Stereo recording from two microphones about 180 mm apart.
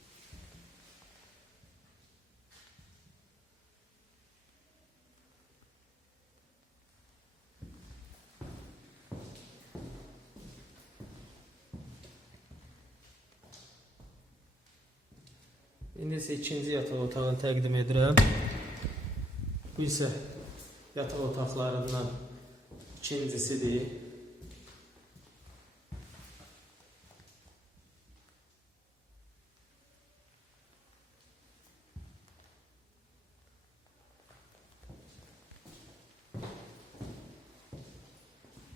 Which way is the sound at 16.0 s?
10° right (ahead or behind).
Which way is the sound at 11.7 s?
20° right (ahead or behind).